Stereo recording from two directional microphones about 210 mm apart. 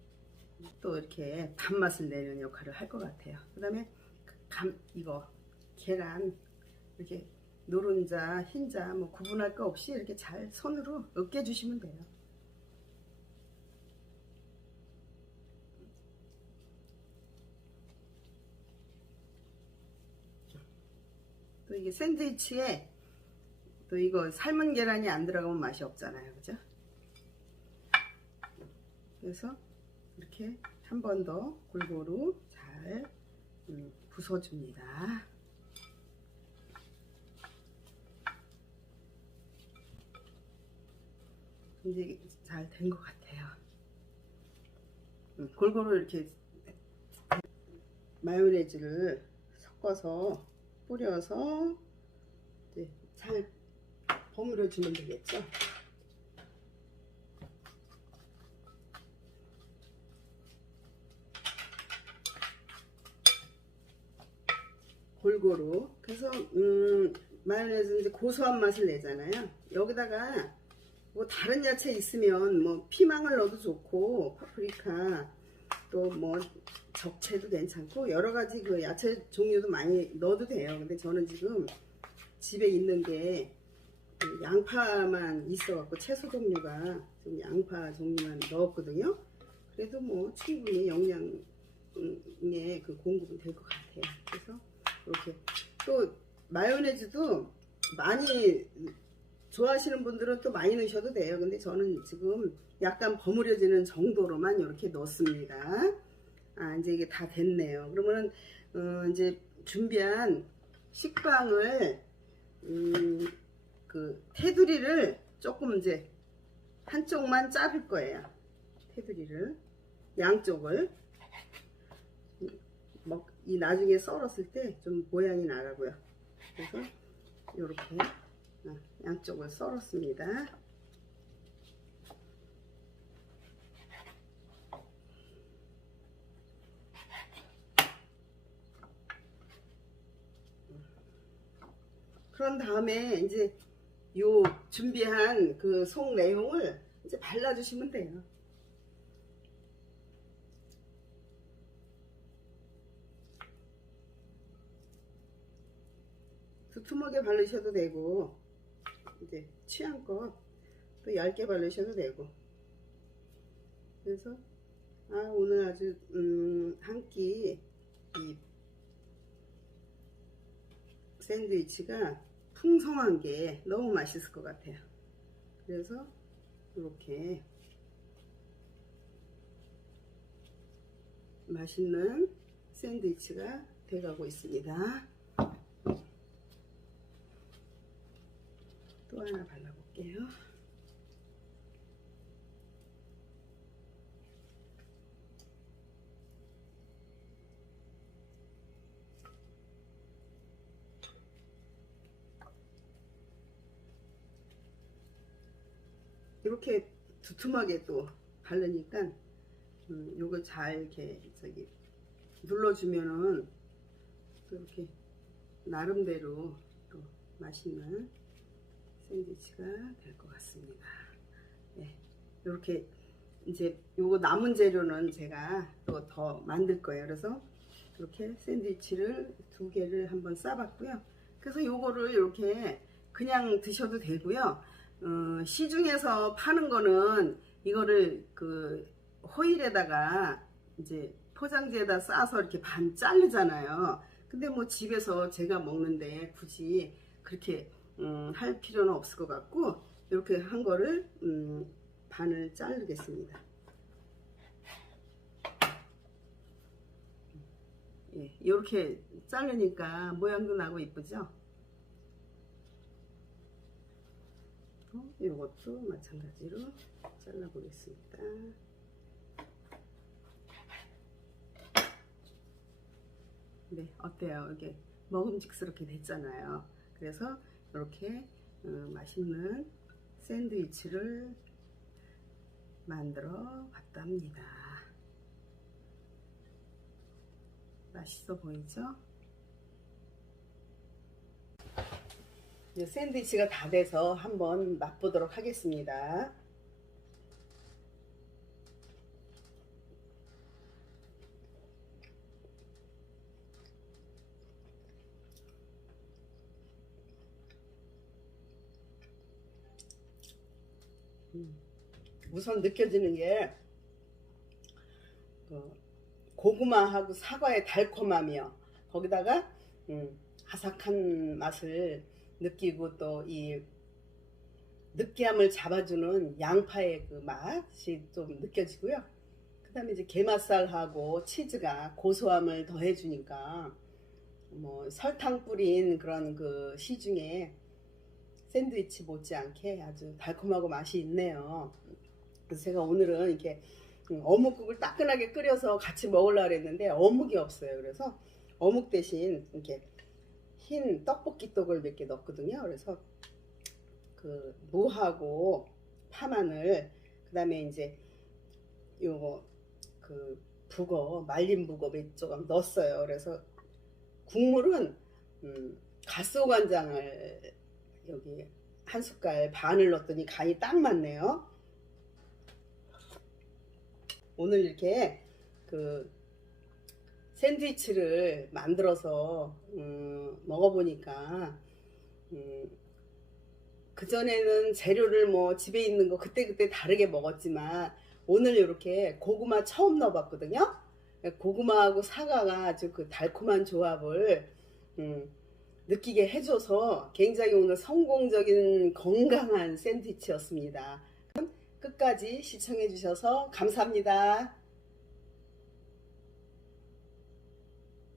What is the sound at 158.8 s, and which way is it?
Music, 10° right (ahead or behind).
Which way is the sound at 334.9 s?
Centre (ahead or behind).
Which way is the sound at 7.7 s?
10° right (ahead or behind).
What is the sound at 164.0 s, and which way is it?
Speech, 10° right (ahead or behind).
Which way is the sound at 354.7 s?
Centre (ahead or behind).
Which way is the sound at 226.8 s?
10° right (ahead or behind).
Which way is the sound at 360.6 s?
Centre (ahead or behind).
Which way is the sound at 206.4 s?
15° right (ahead or behind).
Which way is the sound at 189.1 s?
5° right (ahead or behind).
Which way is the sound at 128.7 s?
5° right (ahead or behind).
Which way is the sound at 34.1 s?
5° right (ahead or behind).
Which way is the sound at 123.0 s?
10° right (ahead or behind).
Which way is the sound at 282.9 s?
10° right (ahead or behind).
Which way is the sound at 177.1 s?
10° right (ahead or behind).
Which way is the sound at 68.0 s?
10° right (ahead or behind).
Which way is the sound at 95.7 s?
10° right (ahead or behind).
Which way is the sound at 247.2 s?
5° right (ahead or behind).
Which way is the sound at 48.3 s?
10° right (ahead or behind).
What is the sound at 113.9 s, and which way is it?
A woman's voice, 5° right (ahead or behind).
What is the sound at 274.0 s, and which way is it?
Speech, 10° right (ahead or behind).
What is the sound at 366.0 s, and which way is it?
Speech, centre (ahead or behind).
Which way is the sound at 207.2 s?
10° right (ahead or behind).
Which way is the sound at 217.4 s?
10° right (ahead or behind).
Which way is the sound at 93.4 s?
10° right (ahead or behind).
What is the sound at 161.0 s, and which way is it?
Speech, 10° right (ahead or behind).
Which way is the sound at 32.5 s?
10° right (ahead or behind).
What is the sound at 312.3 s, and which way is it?
Speech, centre (ahead or behind).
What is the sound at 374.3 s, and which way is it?
Speech, centre (ahead or behind).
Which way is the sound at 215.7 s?
10° right (ahead or behind).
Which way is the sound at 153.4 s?
15° right (ahead or behind).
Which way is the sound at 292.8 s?
Centre (ahead or behind).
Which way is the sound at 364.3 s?
Centre (ahead or behind).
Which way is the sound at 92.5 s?
10° right (ahead or behind).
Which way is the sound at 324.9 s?
Centre (ahead or behind).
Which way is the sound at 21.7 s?
10° right (ahead or behind).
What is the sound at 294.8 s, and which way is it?
A woman's voice, centre (ahead or behind).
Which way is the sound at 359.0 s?
Centre (ahead or behind).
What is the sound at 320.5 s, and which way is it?
Speech, centre (ahead or behind).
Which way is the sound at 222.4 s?
10° right (ahead or behind).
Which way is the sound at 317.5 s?
Centre (ahead or behind).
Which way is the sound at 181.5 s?
10° right (ahead or behind).